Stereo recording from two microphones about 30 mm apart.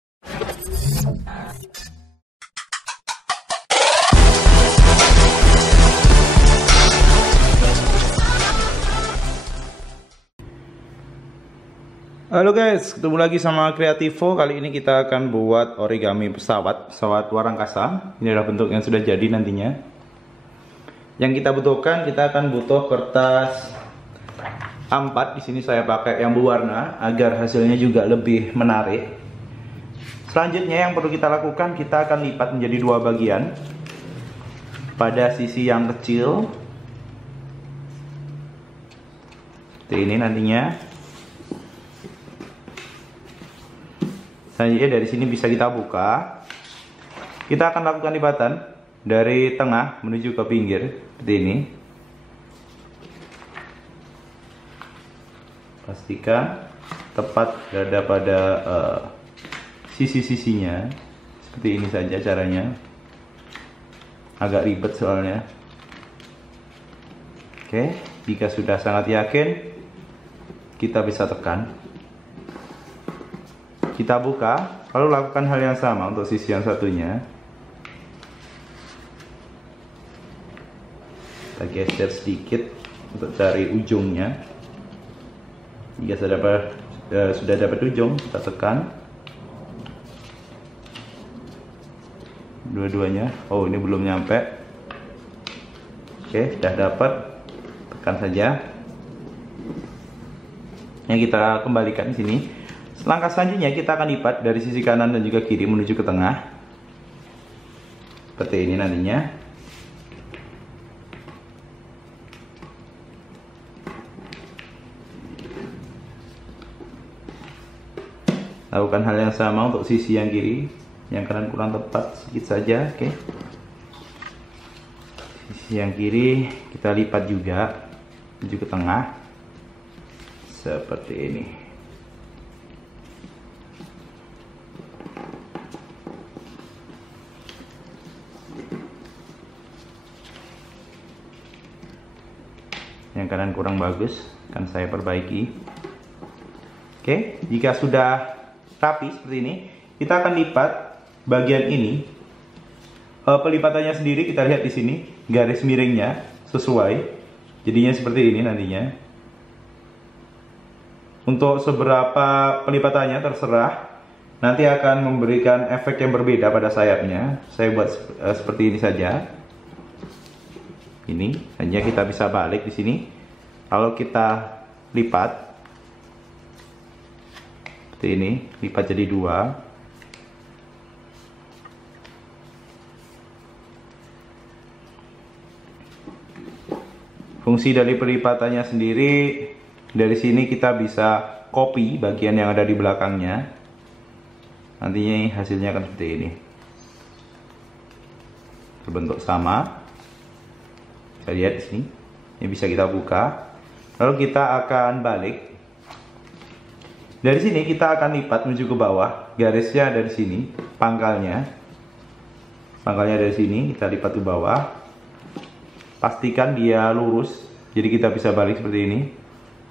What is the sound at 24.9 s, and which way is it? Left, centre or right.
A man's voice, right.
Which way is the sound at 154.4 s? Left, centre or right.
Centre.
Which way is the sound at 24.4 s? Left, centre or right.
Centre.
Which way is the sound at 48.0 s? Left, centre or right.
Right.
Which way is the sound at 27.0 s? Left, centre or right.
Right.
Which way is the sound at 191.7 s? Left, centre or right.
Right.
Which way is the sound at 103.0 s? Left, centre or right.
Right.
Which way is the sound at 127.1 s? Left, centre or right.
Centre.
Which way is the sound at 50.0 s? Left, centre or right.
Right.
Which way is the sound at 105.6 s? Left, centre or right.
Right.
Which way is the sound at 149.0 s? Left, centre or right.
Right.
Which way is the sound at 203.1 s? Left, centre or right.
Right.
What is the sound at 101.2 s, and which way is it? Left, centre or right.
A man's voice, right.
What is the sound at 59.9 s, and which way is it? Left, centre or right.
Speech, right.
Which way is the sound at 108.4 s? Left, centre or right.
Centre.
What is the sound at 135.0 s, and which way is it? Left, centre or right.
Fireworks, centre.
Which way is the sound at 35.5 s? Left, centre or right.
Right.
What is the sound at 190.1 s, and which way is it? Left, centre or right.
Speech, right.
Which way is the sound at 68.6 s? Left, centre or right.
Right.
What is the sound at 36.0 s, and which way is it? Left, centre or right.
Speech, right.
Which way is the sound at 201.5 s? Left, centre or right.
Right.